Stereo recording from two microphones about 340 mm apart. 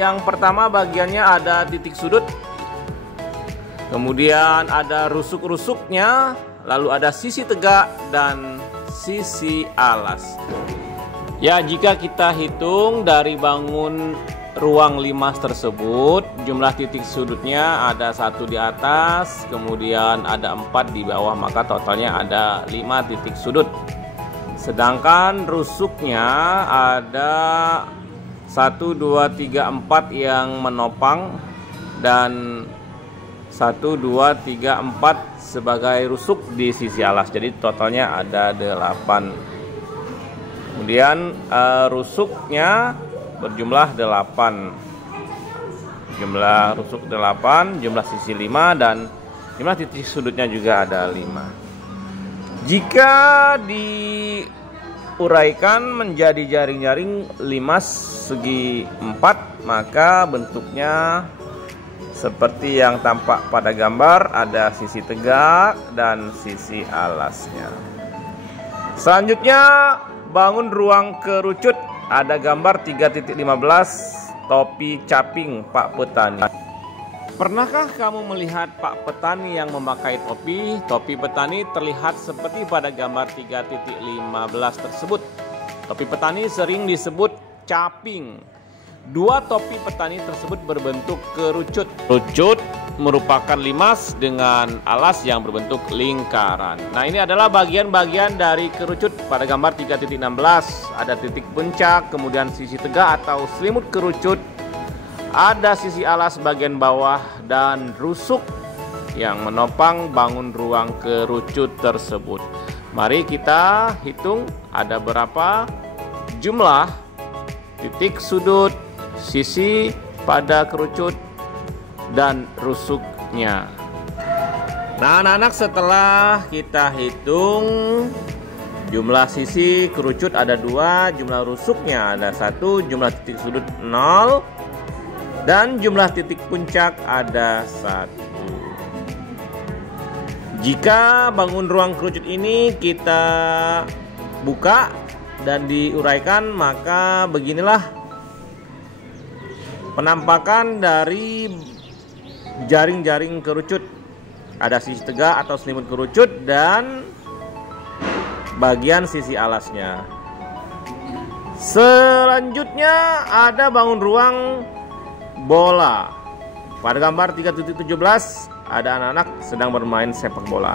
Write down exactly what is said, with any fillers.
Yang pertama bagiannya ada titik sudut, kemudian ada rusuk-rusuknya, lalu ada sisi tegak dan sisi alas. Ya, jika kita hitung dari bangun ruang limas tersebut, jumlah titik sudutnya ada satu di atas, kemudian ada empat di bawah, maka totalnya ada lima titik sudut. Sedangkan rusuknya ada satu, dua, tiga, empat yang menopang dan satu, dua, tiga, empat sebagai rusuk di sisi alas. Jadi totalnya ada delapan. Kemudian uh, rusuknya berjumlah delapan. Jumlah rusuk delapan, jumlah sisi lima, dan jumlah titik sudutnya juga ada lima. Jika diuraikan menjadi jaring-jaring limas segi empat, maka bentuknya seperti yang tampak pada gambar, ada sisi tegak dan sisi alasnya. Selanjutnya, bangun ruang kerucut. Ada gambar tiga titik lima belas topi caping Pak Petani. Pernahkah kamu melihat Pak Petani yang memakai topi? Topi petani terlihat seperti pada gambar tiga titik lima belas tersebut. Topi petani sering disebut caping. Dua topi petani tersebut berbentuk kerucut. Kerucut merupakan limas dengan alas yang berbentuk lingkaran. Nah, ini adalah bagian-bagian dari kerucut. Pada gambar tiga titik enam belas ada titik puncak, kemudian sisi tegak atau selimut kerucut, ada sisi alas bagian bawah, dan rusuk yang menopang bangun ruang kerucut tersebut. Mari kita hitung ada berapa jumlah titik sudut, sisi pada kerucut, dan rusuknya. Nah, anak-anak, setelah kita hitung jumlah sisi kerucut ada dua, jumlah rusuknya ada satu, jumlah titik sudut nol, dan jumlah titik puncak ada satu. Jika bangun ruang kerucut ini kita buka dan diuraikan, maka beginilah penampakan dari jaring-jaring kerucut. Ada sisi tegak atau selimut kerucut dan bagian sisi alasnya. Selanjutnya ada bangun ruang bola. Pada gambar tiga titik tujuh belas ada anak-anak sedang bermain sepak bola.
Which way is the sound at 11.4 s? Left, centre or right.
Centre.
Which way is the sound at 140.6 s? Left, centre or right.
Centre.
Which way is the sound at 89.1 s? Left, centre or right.
Centre.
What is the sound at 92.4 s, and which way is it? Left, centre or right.
A man's voice, left.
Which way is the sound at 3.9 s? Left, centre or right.
Centre.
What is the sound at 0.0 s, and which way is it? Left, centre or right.
Speech, centre.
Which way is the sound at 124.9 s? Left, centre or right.
Left.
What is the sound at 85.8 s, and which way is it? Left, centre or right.
Speech, centre.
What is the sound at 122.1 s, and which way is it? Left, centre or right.
Speech, centre.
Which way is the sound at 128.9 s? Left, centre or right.
Centre.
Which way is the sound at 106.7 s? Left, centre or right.
Centre.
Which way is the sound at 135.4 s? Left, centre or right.
Centre.